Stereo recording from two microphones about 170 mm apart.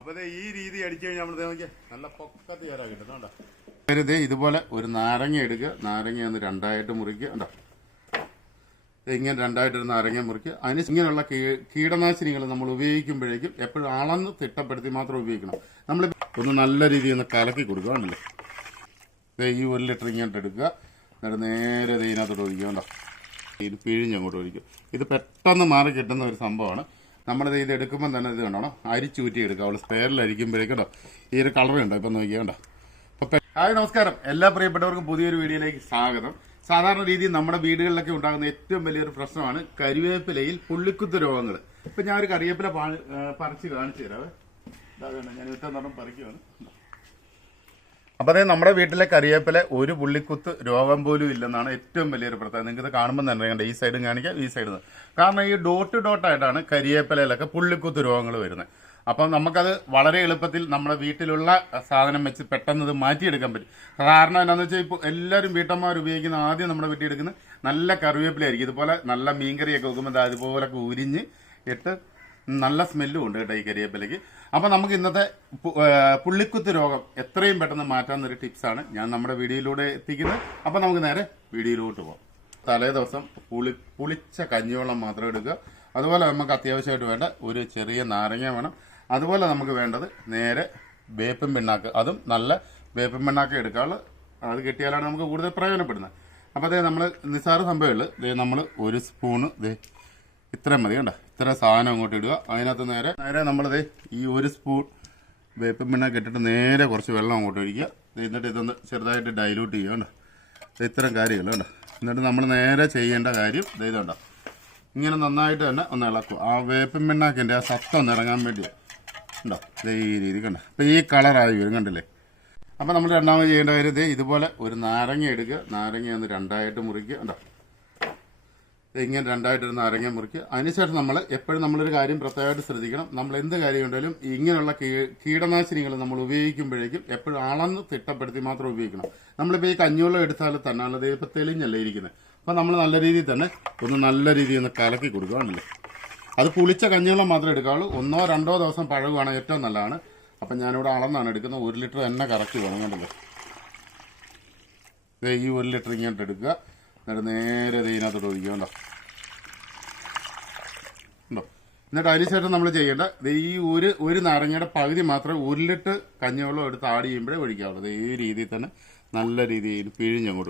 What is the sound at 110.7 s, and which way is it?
Speech, 90° right.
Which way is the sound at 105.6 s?
80° right.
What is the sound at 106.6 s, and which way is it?
Speech, 80° right.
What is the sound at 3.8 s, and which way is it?
Speech, 80° right.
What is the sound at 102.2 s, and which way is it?
Speech, 40° right (ahead or behind).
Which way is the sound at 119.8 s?
70° right (ahead or behind).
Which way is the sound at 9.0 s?
20° right (ahead or behind).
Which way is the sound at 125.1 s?
15° right (ahead or behind).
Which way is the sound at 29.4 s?
50° right (ahead or behind).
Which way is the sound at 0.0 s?
5° left (ahead or behind).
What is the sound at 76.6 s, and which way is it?
Speech, 15° right (ahead or behind).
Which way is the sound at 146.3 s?
50° right (ahead or behind).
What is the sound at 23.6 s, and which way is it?
Speech, 60° right (ahead or behind).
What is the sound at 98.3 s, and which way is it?
Speech, 50° right (ahead or behind).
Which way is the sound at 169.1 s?
65° right (ahead or behind).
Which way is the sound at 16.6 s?
60° right (ahead or behind).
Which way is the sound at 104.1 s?
35° right (ahead or behind).